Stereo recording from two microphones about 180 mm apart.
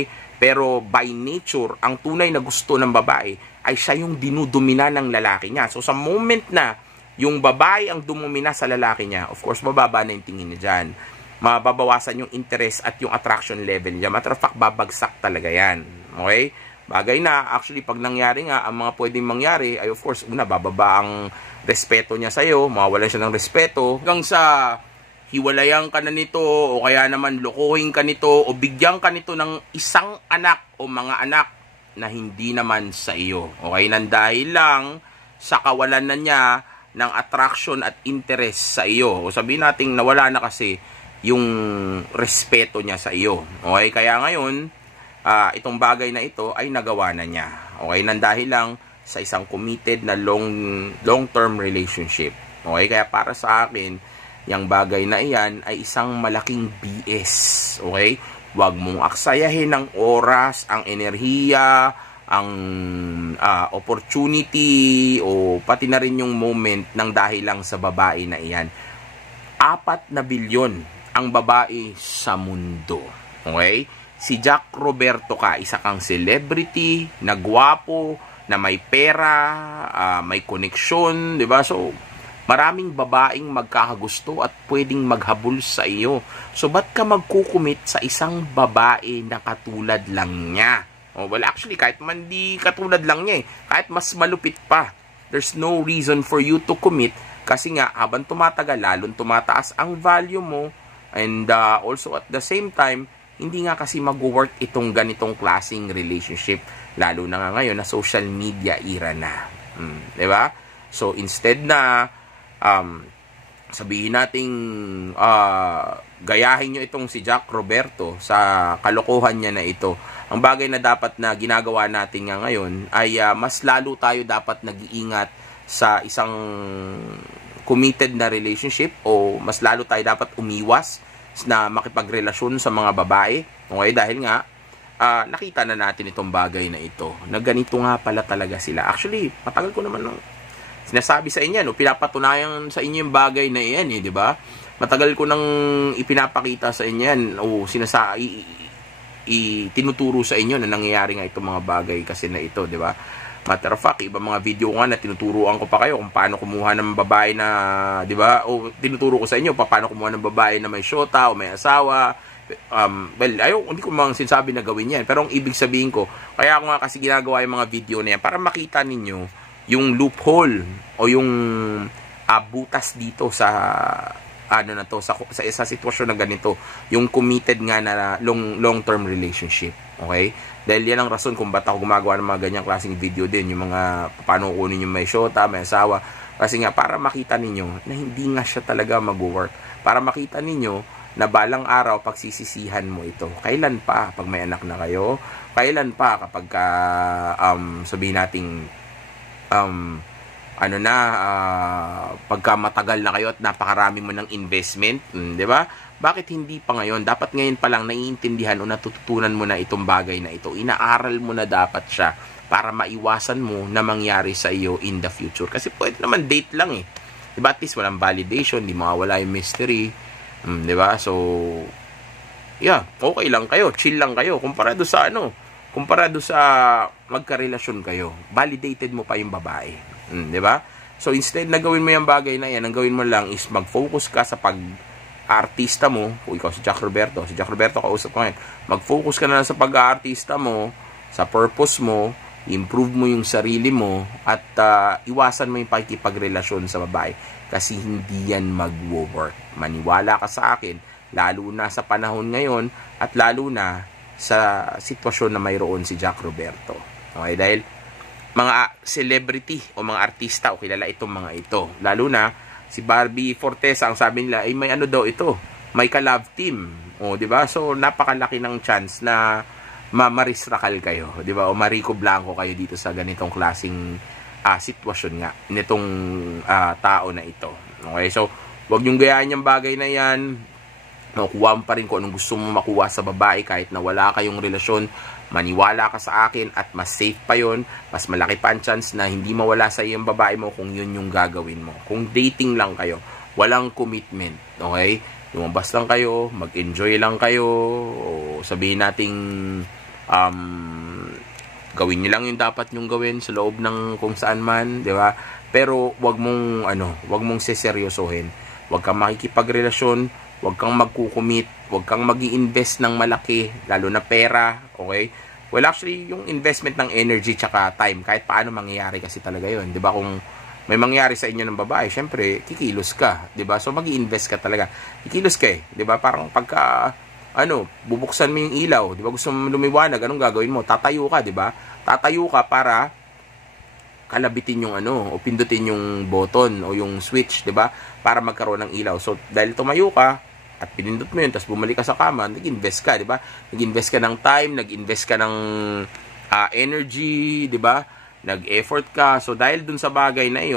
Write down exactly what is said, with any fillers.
Pero by nature, ang tunay na gusto ng babae ay siya yung dinudumina ng lalaki niya. So sa moment na yung babae ang dumumina sa lalaki niya, of course, mababa na yung tingin niya dyan. Mababawasan yung interest at yung attraction level niya. Matter of fact, babagsak talaga yan. Okay? Bagay na, actually, pag nangyari nga, ang mga pwedeng mangyari ay of course, una, bababa ang respeto niya sa'yo, mawawalan siya ng respeto, hanggang sa hiwalayan ka na nito, o kaya naman lokohin ka nito, o bigyan ka nito ng isang anak o mga anak na hindi naman sa iyo. Okay? Nang dahil lang sa kawalan na niya ng attraction at interest sa iyo. O sabihin natin nawala na kasi yung respeto niya sa iyo. Okay? Kaya ngayon, uh, itong bagay na ito ay nagawa na niya. Okay? Nang dahil lang sa isang committed na long long-term relationship. Okay? Kaya para sa akin, yung bagay na iyan ay isang malaking B S. Okay? Huwag mong aksayahin ng oras, ang enerhiya, ang uh, opportunity, o pati na rin yung moment ng dahil lang sa babae na iyan. Apat na bilyon ang babae sa mundo. Okay? Si Jack Roberto ka, isa kang celebrity, na gwapo, na may pera, uh, may koneksyon, di ba? So, maraming babaeng magkakagusto at pwedeng maghabol sa iyo. So, ba't ka magkukumit sa isang babae na katulad lang niya? Oh, well, actually, kahit man di katulad lang niya eh. Kahit mas malupit pa. There's no reason for you to commit kasi nga, habang tumatagal, lalong tumataas ang value mo. And uh, also at the same time, hindi nga kasi mag-work itong ganitong klaseng relationship. Lalo na nga ngayon na social media era na. Hmm, diba? So, instead na Um, sabihin nating uh, gayahin nyo itong si Jack Roberto sa kalokohan niya na ito. Ang bagay na dapat na ginagawa natin nga ngayon ay uh, mas lalo tayo dapat nag-iingat sa isang committed na relationship, o mas lalo tayo dapat umiwas na makipagrelasyon sa mga babae. Okay? Dahil nga uh, nakita na natin itong bagay na ito na ganito nga pala talaga sila. Actually, matagal ko naman ng sinasabi sa inyo, no? Pinapatunayan sa inyo yung bagay na iyan, eh, di ba? Matagal ko nang ipinapakita sa inyo yan, o sinasa i, i, tinuturo sa inyo na nangyayari nga itong mga bagay kasi na ito, di ba? Matter of fact, iba mga video nga na tinuturuan ko pa kayo kung paano kumuha ng babae na, di ba? O tinuturo ko sa inyo pa paano kumuha ng babae na may syota o may asawa. Um, well, ayaw, hindi ko mga sinasabi na gawin yan. Pero ang ibig sabihin ko, kaya ako nga kasi ginagawa yung mga video na yan para makita ninyo yung loophole o yung uh, butas dito sa ano na to sa, sa sa sitwasyon na ganito, yung committed nga na long long term relationship. Okay? Dahil yan ang rason kung ba't ako gumagawa ng mga ganyang klaseng video din, yung mga paano kunin yung may syota, may asawa, kasi nga para makita ninyo na hindi nga siya talaga mag-work, para makita ninyo na balang araw pagsisisi sihan mo ito. Kailan pa pag may anak na kayo? Kailan pa kapag uh, um, sabihin nating um, ano na, uh, pagka matagal na kayo at napakarami mo ng investment, hmm, di ba? Bakit hindi pa ngayon? Dapat ngayon pa lang naiintindihan o natututunan mo na itong bagay na ito. Inaaral mo na dapat siya para maiwasan mo na mangyari sa iyo in the future. Kasi pwede naman date lang eh. Di ba? At least walang validation, di mawawala yung mystery. Hmm, di ba? So, yeah, okay lang kayo, chill lang kayo. Kumpara do sa ano, kumpara do sa magkarelasyon kayo, validated mo pa yung babae. Hmm, di ba? So, instead na gawin mo yung bagay na yan, ang gawin mo lang is mag-focus ka sa pag-artista mo. Kung ikaw si Jack Roberto, si Jack Roberto kausap ko ngayon. Mag-focus ka na lang sa pag-artista mo, sa purpose mo, improve mo yung sarili mo, at uh, iwasan mo yung pakikipagrelasyon sa babae. Kasi hindi yan mag-work. Maniwala ka sa akin, lalo na sa panahon ngayon, at lalo na sa sitwasyon na mayroon si Jack Roberto. Okay, dahil mga celebrity o mga artista o kilala itong mga ito. Lalo na si Barbie Fortesa, ang sabi nila ay may ano daw ito, may ka-love team. O, di ba? So napakalaki ng chance na ma-marisrakal kayo, di ba? O Marico Blanco kayo dito sa ganitong klaseng uh, sitwasyon nga nitong uh, tao na ito. Okay? So wag niyong gayaan yung bagay na yan. Makuha mo pa rin kung anong gusto mo makuha sa babae kahit na wala kayong relasyon. Maniwala ka sa akin at mas safe pa yon, mas malaki pa ang chance na hindi mawala sa iyong babae mo kung yun yung gagawin mo. Kung dating lang kayo, walang commitment, okay? Lumabas lang kayo, mag-enjoy lang kayo, o sabihin nating um, gawin nyo lang yung dapat nyong gawin sa loob ng kung saan man, di ba? Pero wag mong, ano, wag mong seseryosohin. Wag kang makikipagrelasyon, wag kang magkukumit, wag kang mag-i-invest ng malaki, lalo na pera, okay? Well, actually, yung investment ng energy tsaka time, kahit paano mangyayari kasi talaga yun. Di ba? Kung may mangyari sa inyo ng babae, syempre, kikilos ka, di ba? So, mag-i-invest ka talaga. Kikilos ka eh, di ba? Parang pagka, ano, bubuksan mo yung ilaw, di ba? Gusto mo lumiwanag, anong gagawin mo? Tatayo ka, di ba? Tatayo ka para kalabitin yung ano, o pindutin yung button o yung switch, di ba? Para magkaroon ng ilaw. So, dahil tumayo ka, at pinindot mo yun, tapos bumalik ka sa kama, nag-invest ka, di ba? Nag-invest ka ng time, nag-invest ka ng uh, energy, di ba? Nag-effort ka. So, dahil dun sa bagay na yun,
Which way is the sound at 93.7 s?
15° left (ahead or behind).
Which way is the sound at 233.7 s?
15° left (ahead or behind).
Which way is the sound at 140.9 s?
15° left (ahead or behind).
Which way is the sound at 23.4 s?
15° left (ahead or behind).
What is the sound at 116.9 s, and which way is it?
Speech, 15° left (ahead or behind).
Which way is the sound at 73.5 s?
15° left (ahead or behind).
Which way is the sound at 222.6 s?
15° left (ahead or behind).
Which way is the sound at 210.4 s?
15° left (ahead or behind).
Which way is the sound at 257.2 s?
15° left (ahead or behind).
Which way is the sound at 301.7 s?
15° left (ahead or behind).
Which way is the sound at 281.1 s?
15° left (ahead or behind).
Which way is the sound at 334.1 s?
15° left (ahead or behind).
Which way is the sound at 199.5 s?
15° left (ahead or behind).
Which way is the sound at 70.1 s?
15° left (ahead or behind).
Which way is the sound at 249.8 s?
15° left (ahead or behind).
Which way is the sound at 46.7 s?
15° left (ahead or behind).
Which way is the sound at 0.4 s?
15° left (ahead or behind).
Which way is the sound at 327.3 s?
15° left (ahead or behind).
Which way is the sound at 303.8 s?
20° left (ahead or behind).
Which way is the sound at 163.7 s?
15° left (ahead or behind).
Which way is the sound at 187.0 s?
15° left (ahead or behind).